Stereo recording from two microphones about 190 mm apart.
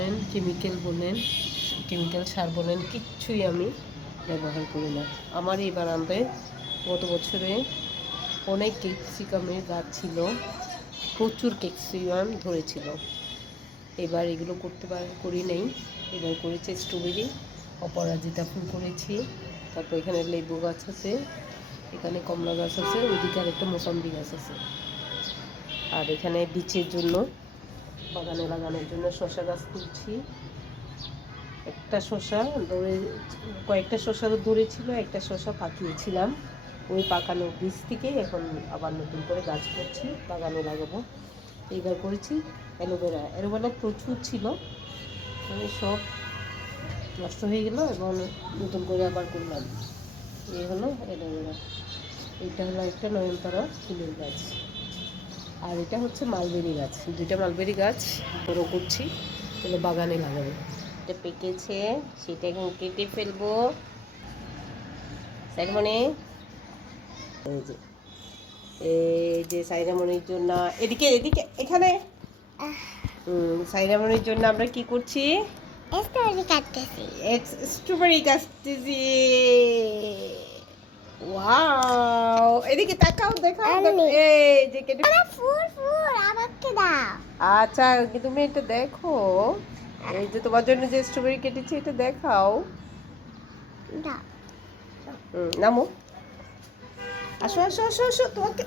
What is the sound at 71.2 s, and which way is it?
A woman's voice, 20° right (ahead or behind).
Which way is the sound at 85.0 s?
30° left (ahead or behind).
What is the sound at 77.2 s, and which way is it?
A woman's voice, 20° left (ahead or behind).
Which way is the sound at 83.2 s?
20° right (ahead or behind).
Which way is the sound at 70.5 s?
5° right (ahead or behind).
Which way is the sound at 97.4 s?
25° left (ahead or behind).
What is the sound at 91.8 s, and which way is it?
A woman's voice, 10° left (ahead or behind).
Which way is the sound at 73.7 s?
20° left (ahead or behind).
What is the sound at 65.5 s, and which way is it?
A child's voice, centre (ahead or behind).